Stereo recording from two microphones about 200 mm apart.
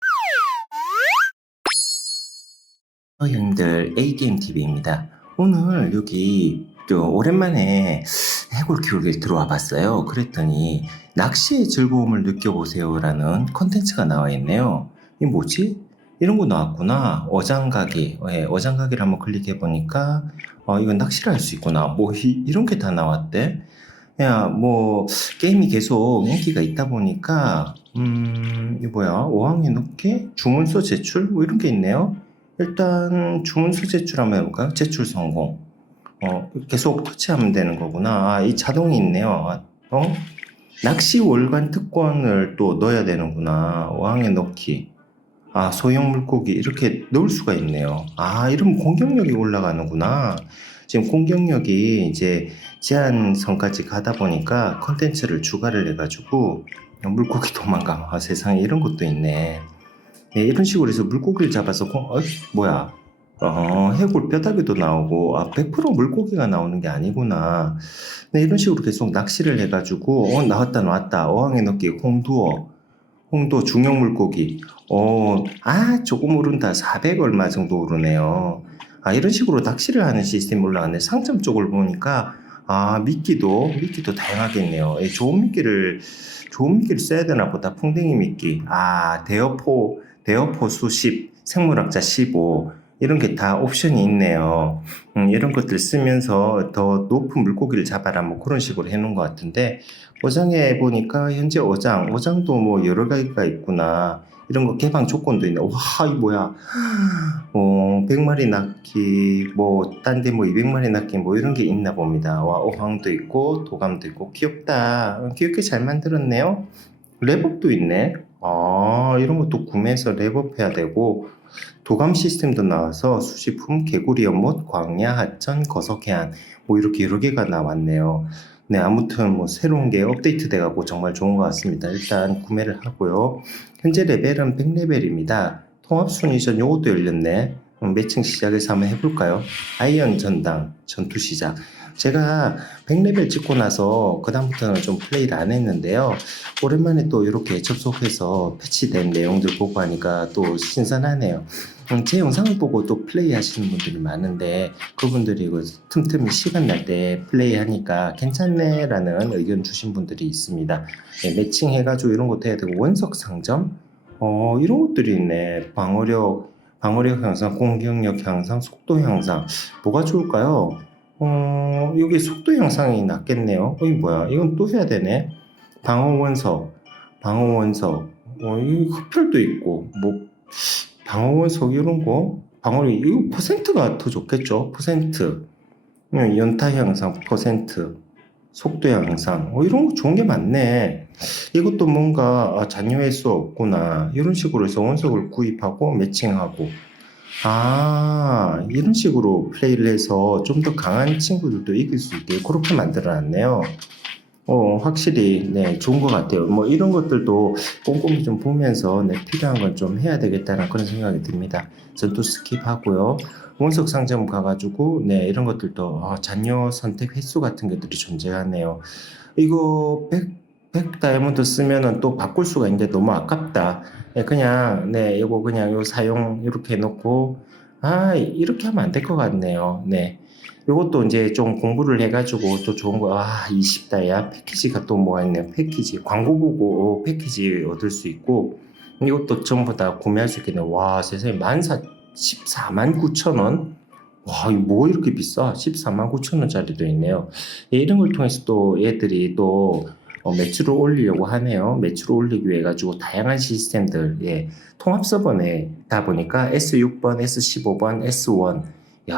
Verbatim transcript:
어, 형님들 A게임티비입니다. 오늘 여기 또 오랜만에 해골 키우기를 들어와 봤어요. 그랬더니 낚시의 즐거움을 느껴보세요 라는 컨텐츠가 나와 있네요. 이게 뭐지? 이런 거 나왔구나. 어장가기. 네, 어장가기를 한번 클릭해 보니까 어, 이건 낚시를 할 수 있구나. 뭐 이, 이런 게 다 나왔대. 야, 뭐 게임이 계속 인기가 있다 보니까 음, 이 뭐야? 어항에 넣기? 주문서 제출? 뭐 이런 게 있네요. 일단 주문서 제출 한번 해볼까요? 제출 성공. 어, 계속 터치하면 되는 거구나. 아, 이 자동이 있네요. 어? 낚시 월간 특권을 또 넣어야 되는구나. 어항에 넣기. 아, 소형 물고기 이렇게 넣을 수가 있네요. 아, 이러면 공격력이 올라가는구나. 지금 공격력이 이제 제한선까지 가다 보니까 컨텐츠를 추가를 해가지고 물고기 도망가. 아, 세상에 이런 것도 있네. 네, 이런 식으로 해서 물고기를 잡아서 어, 뭐야 어, 해골 뼈다귀도 나오고 아, 백 퍼센트 물고기가 나오는 게 아니구나. 네, 이런 식으로 계속 낚시를 해가지고 어, 나왔다 나왔다. 어항에 넣기 홍두어 홍두어 중형 물고기 어, 아 조금 오른다. 사백 얼마 정도 오르네요. 아, 이런 식으로 낚시를 하는 시스템이 올라갔네. 상점 쪽을 보니까 아, 미끼도 미끼도 다양하게 있네요. 예, 좋은 미끼를 좋은 미끼를 써야 되나 보다. 풍뎅이 미끼 아 대여포 대여포 수십, 생물학자 십오 이런 게 다 옵션이 있네요. 음, 이런 것들 쓰면서 더 높은 물고기를 잡아라 뭐 그런 식으로 해놓은 것 같은데 어장에 보니까 현재 어장 어장도 뭐 여러 가지가 있구나. 이런 거 개방 조건도 있네. 와, 이 뭐야? 어, 백 마리 낳기 뭐 딴 데 뭐 이백 마리 낳기 뭐 이런 게 있나 봅니다. 와, 어항도 있고 도감도 있고 귀엽다. 귀엽게 잘 만들었네요. 랩업도 있네. 아, 이런 것도 구매해서 랩업 해야 되고 도감 시스템도 나와서 수집품, 개구리 연못, 광야, 하천, 거석해안 뭐 이렇게 여러 개가 나왔네요. 네, 아무튼 뭐 새로운 게 업데이트 돼가고 정말 좋은 것 같습니다. 일단 구매를 하고요. 현재 레벨은 백 레벨입니다. 통합순위전 요것도 열렸네. 음, 매칭 시작해서 한번 해볼까요? 아이언 전당 전투 시작. 제가 백 레벨 찍고 나서 그 다음부터는 좀 플레이를 안 했는데요. 오랜만에 또 이렇게 접속해서 패치된 내용들 보고 하니까 또 신선하네요. 음, 제 영상을 보고 또 플레이 하시는 분들이 많은데 그분들이 그 틈틈이 시간 날 때 플레이 하니까 괜찮네 라는 의견 주신 분들이 있습니다. 네, 매칭 해가지고 이런 것도 해야 되고 원석 상점 어, 이런 것들이 있네. 방어력 방어력 향상, 공격력 향상, 속도 향상 뭐가 좋을까요? 어, 여기 속도 향상이 낫겠네요. 어, 이 뭐야? 이건 또 해야 되네. 방어 원석, 방어 원석. 어, 이 흡혈도 있고, 뭐 방어 원석 이런 거, 방어력 이거 퍼센트가 더 좋겠죠? 퍼센트. 연타 향상, 퍼센트, 속도 향상. 어, 이런 거 좋은 게 많네. 이것도 뭔가 아, 잔여할 수 없구나. 이런 식으로 해서 원석을 구입하고 매칭하고. 아, 이런 식으로 플레이를 해서 좀 더 강한 친구들도 이길 수 있게 그렇게 만들어 놨네요. 어, 확실히, 네, 좋은 것 같아요. 뭐, 이런 것들도 꼼꼼히 좀 보면서, 네, 필요한 건 좀 해야 되겠다는 그런 생각이 듭니다. 전투 스킵하고요. 원석 상점 가가지고, 네, 이런 것들도, 아, 잔여 선택 횟수 같은 것들이 존재하네요. 이거 백, 백 다이아몬드 쓰면은 또 바꿀 수가 있는데 너무 아깝다. 네, 그냥, 네, 이거 그냥 요 사용 이렇게 해놓고, 아, 이렇게 하면 안 될 것 같네요. 네. 요것도 이제 좀 공부를 해가지고 또 좋은 거, 아, 이십 다이아 패키지가 또 뭐가 있네요. 패키지. 광고 보고 패키지 얻을 수 있고, 이것도 전부 다 구매할 수 있겠네요. 와, 세상에 십사만 구천 원? 와, 이거 뭐 이렇게 비싸? 십사만 구천 원짜리도 있네요. 예, 이런 걸 통해서 또 얘들이 또 어, 매출을 올리려고 하네요. 매출을 올리기 위해 가지고 다양한 시스템들, 예, 통합 서버 내다 보니까 에스 육 번, 에스 십오 번, 에스 원, 야,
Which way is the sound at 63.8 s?
15° right (ahead or behind).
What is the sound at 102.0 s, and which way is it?
Speech, centre (ahead or behind).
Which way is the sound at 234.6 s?
20° right (ahead or behind).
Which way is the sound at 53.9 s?
20° right (ahead or behind).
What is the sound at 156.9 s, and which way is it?
Speech, 25° right (ahead or behind).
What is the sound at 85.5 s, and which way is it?
Speech, 15° right (ahead or behind).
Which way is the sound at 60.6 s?
20° right (ahead or behind).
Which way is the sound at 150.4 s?
Centre (ahead or behind).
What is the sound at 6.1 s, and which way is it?
Speech, 15° right (ahead or behind).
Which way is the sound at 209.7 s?
20° right (ahead or behind).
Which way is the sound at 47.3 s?
15° right (ahead or behind).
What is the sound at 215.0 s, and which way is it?
Speech, 20° right (ahead or behind).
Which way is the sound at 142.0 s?
25° right (ahead or behind).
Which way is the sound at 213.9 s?
Centre (ahead or behind).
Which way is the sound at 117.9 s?
20° right (ahead or behind).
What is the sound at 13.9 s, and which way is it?
Speech, 20° right (ahead or behind).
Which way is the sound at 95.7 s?
15° right (ahead or behind).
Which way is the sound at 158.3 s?
Centre (ahead or behind).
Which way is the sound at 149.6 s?
30° right (ahead or behind).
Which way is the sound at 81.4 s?
15° right (ahead or behind).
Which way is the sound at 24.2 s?
15° right (ahead or behind).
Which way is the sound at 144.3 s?
Centre (ahead or behind).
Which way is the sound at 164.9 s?
20° right (ahead or behind).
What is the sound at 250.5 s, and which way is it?
Speech, 20° right (ahead or behind).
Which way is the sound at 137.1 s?
20° right (ahead or behind).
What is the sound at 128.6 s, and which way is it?
Speech, 20° right (ahead or behind).